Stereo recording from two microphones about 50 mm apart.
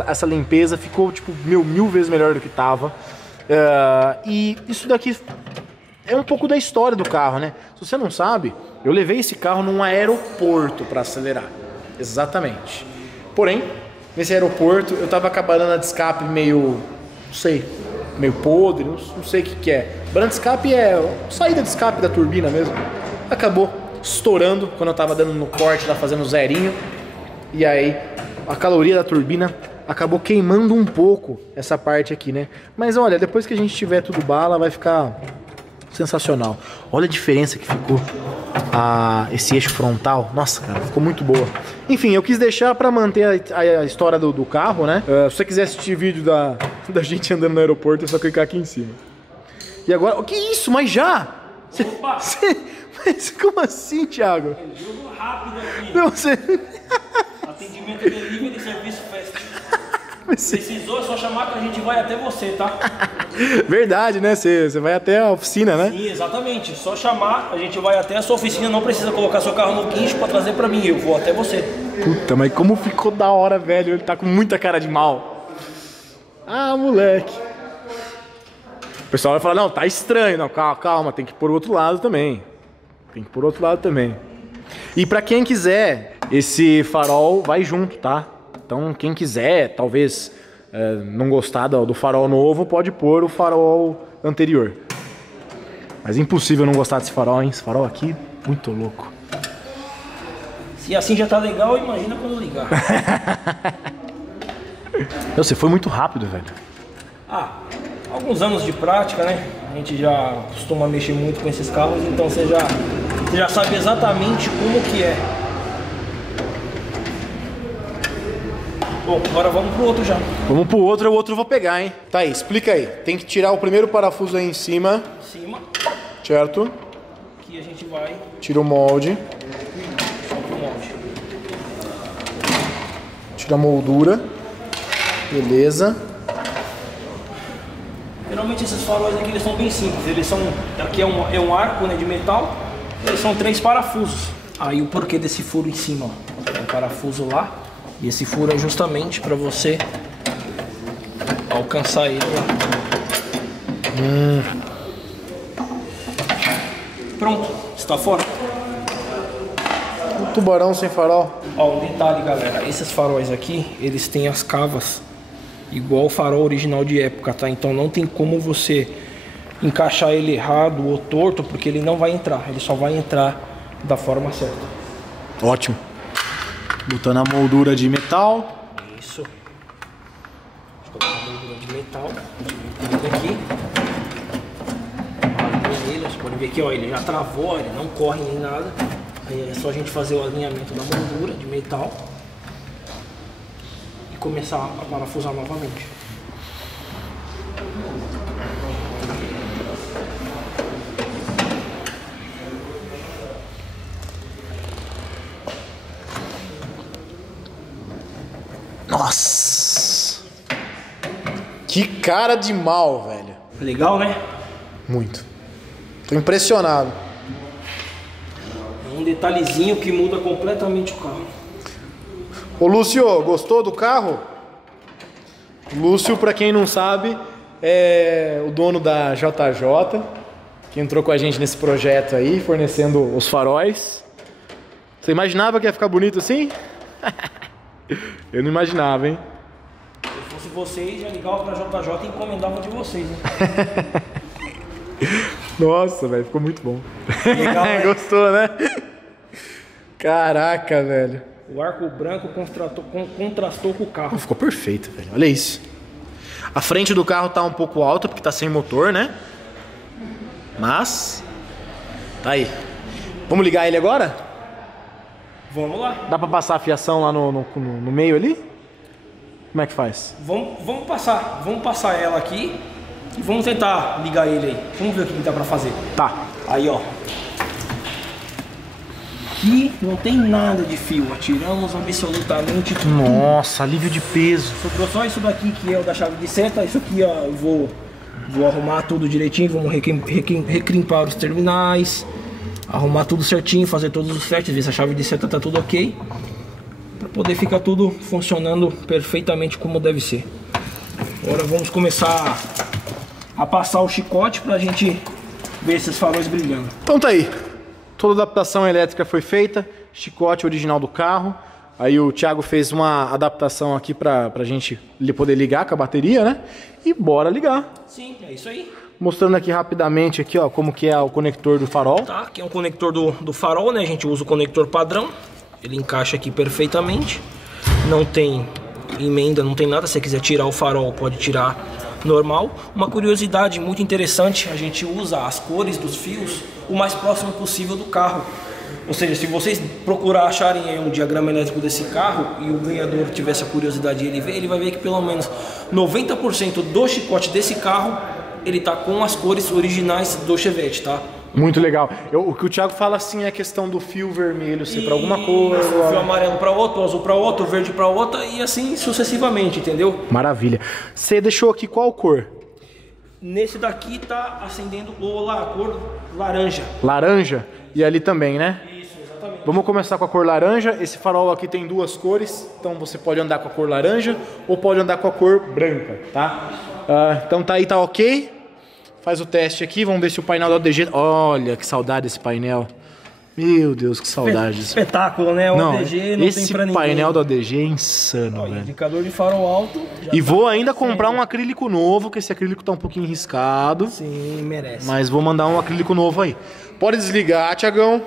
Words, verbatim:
Essa limpeza ficou, tipo, meu, mil vezes melhor do que tava. Uh, e isso daqui é um pouco da história do carro, né? Se você não sabe, eu levei esse carro num aeroporto para acelerar. Exatamente. Porém, nesse aeroporto eu tava com a banana de escape meio, não sei, meio podre, não, não sei o que que é. Banana de escape é saída de escape da turbina mesmo. Acabou estourando quando eu tava dando no corte, lá fazendo zerinho. E aí a caloria da turbina acabou queimando um pouco essa parte aqui, né? Mas olha, depois que a gente tiver tudo bala, vai ficar sensacional. Olha a diferença que ficou a, esse eixo frontal. Nossa, cara, ficou muito boa. Enfim, eu quis deixar pra manter a, a história do, do carro, né? Uh, se você quiser assistir vídeo da, da gente andando no aeroporto, é só clicar aqui em cima. E agora... O que é isso? Mas já? Cê, cê, mas como assim, Thiago? É jogo rápido aqui. Não, você... Atendimento delivery, serviço fast. Precisou, é só chamar que a gente vai até você, tá? Verdade, né? Você, você vai até a oficina, né? Sim, exatamente. Só chamar, a gente vai até a sua oficina. Não precisa colocar seu carro no guincho pra trazer pra mim. Eu vou até você. Puta, mas como ficou da hora, velho. Ele tá com muita cara de mal. Ah, moleque. O pessoal vai falar, não, tá estranho. Não, calma, calma, tem que ir por outro lado também. Tem que ir por outro lado também. E pra quem quiser, esse farol vai junto, tá? Então quem quiser, talvez é, não gostar do, do farol novo, pode pôr o farol anterior. Mas é impossível não gostar desse farol, hein? Esse farol aqui, muito louco. Se assim já tá legal, imagina quando ligar. Meu, você foi muito rápido, velho. Ah, alguns anos de prática, né? A gente já costuma mexer muito com esses carros, então você já, você já sabe exatamente como que é. Bom, agora vamos pro outro já. Vamos pro outro, o outro eu vou pegar, hein? Tá aí, explica aí. Tem que tirar o primeiro parafuso aí em cima. Cima. Certo. Aqui a gente vai... Tira o molde. Só pro molde. Tira a moldura. Beleza. Geralmente esses faróis aqui eles são bem simples. Eles são... Aqui é um, é um arco, né, de metal. Eles são três parafusos. Aí o porquê desse furo em cima, ó. Tem um parafuso lá. E esse furo é justamente para você alcançar ele lá. Hum. Pronto, está fora. Um tubarão sem farol. Ó, um detalhe, galera. Esses faróis aqui, eles têm as cavas igual o farol original de época, tá? Então não tem como você encaixar ele errado ou torto, porque ele não vai entrar. Ele só vai entrar da forma certa. Ótimo. Botando a moldura de metal. Isso. Vou colocar a moldura de metal. Aqui. Ele, você pode ver aqui, ó, ele já travou, ele não corre nem nada. Aí é só a gente fazer o alinhamento da moldura de metal e começar a parafusar novamente. Nossa! Que cara de mal, velho. Legal, né? Muito. Tô impressionado. É um detalhezinho que muda completamente o carro. Ô Lúcio, gostou do carro? Lúcio, pra quem não sabe, é o dono da J J, que entrou com a gente nesse projeto aí, fornecendo os faróis. Você imaginava que ia ficar bonito assim? Eu não imaginava, hein? Se fosse vocês, já ligava pra J J e encomendava de vocês, né? Nossa, velho, ficou muito bom. Legal, né? Gostou, né? Caraca, velho. O arco branco contrastou, contrastou com o carro. Ficou perfeito, velho. Olha isso. A frente do carro tá um pouco alta porque tá sem motor, né? Mas tá aí. Vamos ligar ele agora? Vamos lá. Dá pra passar a fiação lá no, no, no meio ali? Como é que faz? Vamos, vamos passar. Vamos passar ela aqui e vamos tentar ligar ele aí. Vamos ver o que dá pra fazer. Tá. Aí, ó. Aqui não tem nada de fio. Atiramos absolutamente tudo. Nossa, alívio de peso. Sobrou só isso daqui que é o da chave de seta. Isso aqui, ó, eu vou, vou arrumar tudo direitinho. Vamos recrimpar os terminais. Arrumar tudo certinho, fazer todos os fretes, ver se a chave de seta tá tudo ok, para poder ficar tudo funcionando perfeitamente como deve ser. Agora vamos começar a passar o chicote pra gente ver esses faróis brilhando. Então tá aí, toda a adaptação elétrica foi feita, chicote original do carro. Aí o Thiago fez uma adaptação aqui pra, pra gente poder ligar com a bateria, né? E bora ligar. Sim, é isso aí. Mostrando aqui rapidamente aqui, ó, como que é o conector do farol. Tá, aqui é um conector do, do farol, né? A gente usa o conector padrão. Ele encaixa aqui perfeitamente. Não tem emenda, não tem nada. Se você quiser tirar o farol, pode tirar normal. Uma curiosidade muito interessante, a gente usa as cores dos fios o mais próximo possível do carro. Ou seja, se vocês procurar acharem aí um diagrama elétrico desse carro e o ganhador tiver essa curiosidade e ele ver, ele vai ver que pelo menos noventa por cento do chicote desse carro ele tá com as cores originais do Chevette, tá? Muito legal. Eu, o que o Thiago fala assim é a questão do fio vermelho ser para alguma coisa, o fio amarelo para outro, o azul para outro, o verde para outra e assim sucessivamente, entendeu? Maravilha. Você deixou aqui qual cor? Nesse daqui tá acendendo o la, a cor laranja. Laranja? E ali também, né? Isso, exatamente. Vamos começar com a cor laranja. Esse farol aqui tem duas cores, então você pode andar com a cor laranja ou pode andar com a cor branca, tá? Uh, então tá aí, tá ok. Faz o teste aqui, vamos ver se o painel da O D G... Olha, que saudade desse painel. Meu Deus, que saudade. Espetáculo, né? O não, O D G não tem pra ninguém. Esse painel da O D G é insano, velho. Indicador de farol alto. E vou tá ainda comprar um acrílico novo, que esse acrílico tá um pouquinho riscado. Sim, merece. Mas vou mandar um acrílico novo aí. Pode desligar, Thiagão.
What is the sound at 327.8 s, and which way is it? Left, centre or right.
A man's voice, centre.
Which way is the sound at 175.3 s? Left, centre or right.
Centre.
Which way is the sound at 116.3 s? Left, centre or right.
Centre.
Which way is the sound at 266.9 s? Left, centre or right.
Left.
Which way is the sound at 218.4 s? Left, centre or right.
Centre.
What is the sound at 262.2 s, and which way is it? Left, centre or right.
A man's voice, centre.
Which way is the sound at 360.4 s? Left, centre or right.
Right.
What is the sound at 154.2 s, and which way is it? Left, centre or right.
Speech, centre.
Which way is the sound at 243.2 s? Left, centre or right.
Centre.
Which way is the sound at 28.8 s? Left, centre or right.
Right.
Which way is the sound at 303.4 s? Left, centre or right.
Centre.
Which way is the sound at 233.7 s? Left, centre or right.
Right.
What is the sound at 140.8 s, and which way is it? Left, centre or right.
Speech, centre.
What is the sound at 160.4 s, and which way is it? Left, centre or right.
A man's voice, centre.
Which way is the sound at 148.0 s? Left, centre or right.
Left.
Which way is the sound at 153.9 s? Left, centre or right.
Centre.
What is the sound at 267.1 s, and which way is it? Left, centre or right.
A man's voice, left.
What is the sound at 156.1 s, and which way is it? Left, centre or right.
Ratchet, centre.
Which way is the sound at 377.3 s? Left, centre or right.
Centre.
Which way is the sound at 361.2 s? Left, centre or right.
Centre.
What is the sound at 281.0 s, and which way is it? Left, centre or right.
Speech, centre.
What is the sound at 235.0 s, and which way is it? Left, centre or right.
Speech, right.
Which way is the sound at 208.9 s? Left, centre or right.
Centre.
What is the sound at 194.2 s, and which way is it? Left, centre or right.
Speech, centre.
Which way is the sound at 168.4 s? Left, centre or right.
Right.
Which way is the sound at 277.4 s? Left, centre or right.
Centre.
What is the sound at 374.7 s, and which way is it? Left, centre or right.
A man's voice, centre.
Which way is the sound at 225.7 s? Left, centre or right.
Centre.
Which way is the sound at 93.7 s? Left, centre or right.
Centre.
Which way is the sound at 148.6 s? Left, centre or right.
Left.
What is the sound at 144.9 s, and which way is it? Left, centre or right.
Speech, centre.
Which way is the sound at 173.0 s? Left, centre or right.
Right.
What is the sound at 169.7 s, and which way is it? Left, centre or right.
Speech, centre.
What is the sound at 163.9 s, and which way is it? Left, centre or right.
Speech, right.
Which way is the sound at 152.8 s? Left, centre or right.
Centre.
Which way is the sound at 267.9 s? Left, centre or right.
Left.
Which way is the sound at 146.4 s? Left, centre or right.
Centre.